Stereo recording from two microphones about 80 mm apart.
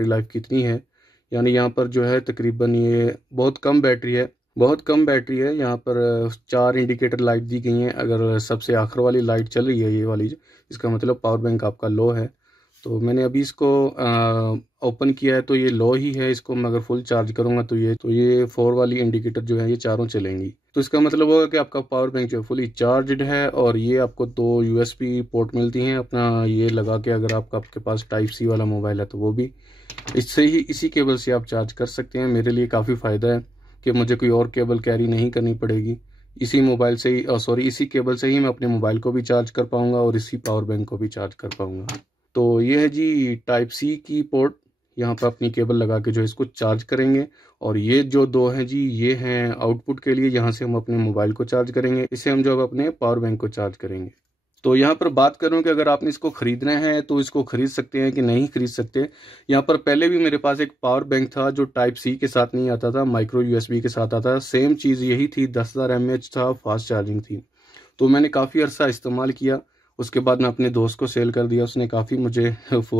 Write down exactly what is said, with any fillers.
Life कितनी है, यानी यहाँ पर जो है तकरीबन ये बहुत कम बैटरी है, बहुत कम बैटरी है। यहाँ पर चार इंडिकेटर लाइट दी गई हैं। अगर सबसे आखिर वाली लाइट चल रही है ये वाली, इसका मतलब पावर बैंक आपका लो है। तो मैंने अभी इसको ओपन किया है तो ये लो ही है। इसको मैं अगर फुल चार्ज करूँगा तो ये तो ये फोर वाली इंडिकेटर जो है ये चारों चलेंगी। तो इसका मतलब होगा कि आपका पावर बैंक जो है फुली चार्जड है। और ये आपको दो यूएसबी पोर्ट मिलती हैं अपना ये लगा के, अगर आपका आपके पास टाइप सी वाला मोबाइल है तो वो भी इससे ही इसी केबल से आप चार्ज कर सकते हैं। मेरे लिए काफ़ी फ़ायदा है कि मुझे कोई और केबल कैरी नहीं करनी पड़ेगी। इसी मोबाइल से ही सॉरी इसी केबल से ही मैं अपने मोबाइल को भी चार्ज कर पाऊँगा और इसी पावर बैंक को भी चार्ज कर पाऊँगा। तो ये है जी टाइप सी की पोर्ट, यहाँ पर अपनी केबल लगा के जो इसको चार्ज करेंगे। और ये जो दो हैं जी ये हैं आउटपुट के लिए, यहाँ से हम अपने मोबाइल को चार्ज करेंगे, इससे हम जो अपने पावर बैंक को चार्ज करेंगे। तो यहाँ पर बात करूँ कि अगर आपने इसको ख़रीदना है तो इसको ख़रीद सकते हैं कि नहीं ख़रीद सकते। यहाँ पर पहले भी मेरे पास एक पावर बैंक था जो टाइप सी के साथ नहीं आता था, माइक्रो यूएसबी के साथ आता था। सेम चीज़ यही थी, दस हज़ार एम ए एच था, फास्ट चार्जिंग थी। तो मैंने काफ़ी अर्सा इस्तेमाल किया, उसके बाद मैं अपने दोस्त को सेल कर दिया। उसने काफ़ी मुझे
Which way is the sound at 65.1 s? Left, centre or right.
Left.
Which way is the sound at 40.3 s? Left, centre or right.
Left.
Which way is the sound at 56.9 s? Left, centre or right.
Left.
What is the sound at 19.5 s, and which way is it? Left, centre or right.
Speech, left.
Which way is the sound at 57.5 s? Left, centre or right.
Left.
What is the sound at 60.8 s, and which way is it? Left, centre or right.
Speech, left.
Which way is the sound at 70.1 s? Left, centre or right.
Left.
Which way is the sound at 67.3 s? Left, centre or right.
Left.